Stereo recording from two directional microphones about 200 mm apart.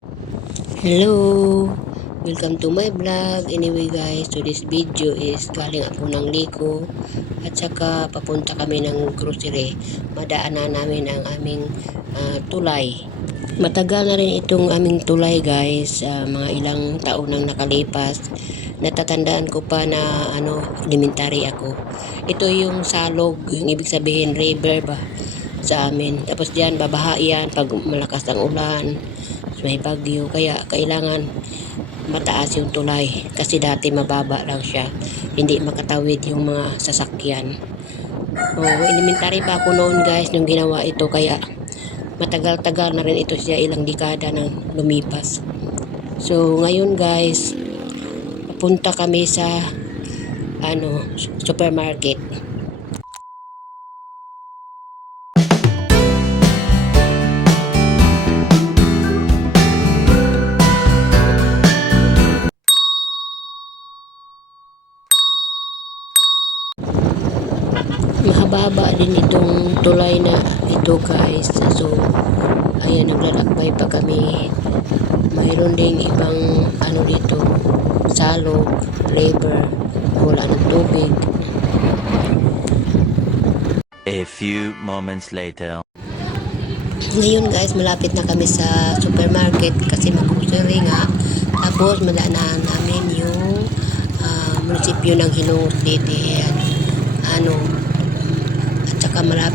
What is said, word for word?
Hello! Welcome to my vlog. Anyway guys, so this video is galing ako ng liko at saka papunta kami ng grocery. Madaanan namin ang aming uh, tulay. Matagal na rin itong aming tulay guys, uh, mga ilang taon nang nakalipas. Natatandaan ko pa na ano, elementary ako. Ito yung salog, yung ibig sabihin river ba sa amin. Tapos diyan babaha yan pag malakas ang ulan. May bagyo, kaya kailangan mataas yung tulay kasi dati mababa lang siya, hindi makatawid yung mga sasakyan. Oh, elementary pa ako noon guys nung ginawa ito, kaya matagal-tagal na rin ito siya, ilang dekada nang lumipas. So ngayon guys, papunta kami sa ano supermarket. Mahaba din itong tulay na ito guys. So ayan, naglalakbay pa kami. Mayroon ding ibang ano dito, salog, river, wala ng tubig. A few moments later. Ngayon guys, malapit na kami sa supermarket kasi mag-grocery nga. Tapos madaanan namin yung uh, munisipyo ng Hilongos City. Ayan, ano, saka malapit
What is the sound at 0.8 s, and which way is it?
Speech, 30° left (ahead or behind).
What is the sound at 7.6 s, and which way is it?
Speech, 30° left (ahead or behind).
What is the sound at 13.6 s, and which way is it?
Speech, 25° left (ahead or behind).